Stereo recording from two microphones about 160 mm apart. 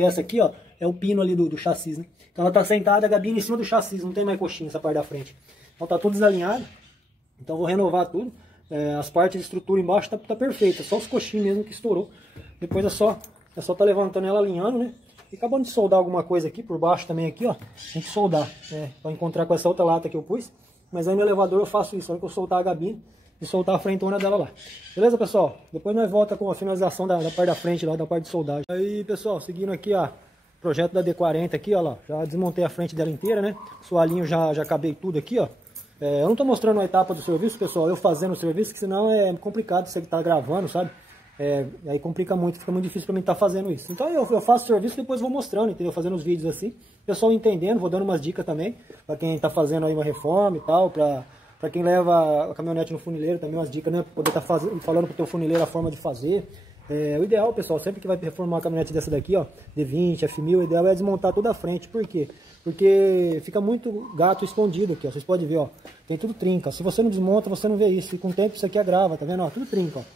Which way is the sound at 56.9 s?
10° right (ahead or behind).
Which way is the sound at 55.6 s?
15° right (ahead or behind).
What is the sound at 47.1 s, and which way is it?
Speech, 5° right (ahead or behind).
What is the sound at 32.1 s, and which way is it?
Speech, 20° left (ahead or behind).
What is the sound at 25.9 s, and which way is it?
Speech, 15° right (ahead or behind).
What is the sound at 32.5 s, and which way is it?
Speech, centre (ahead or behind).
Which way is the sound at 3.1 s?
5° right (ahead or behind).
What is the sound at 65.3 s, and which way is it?
Speech, 25° right (ahead or behind).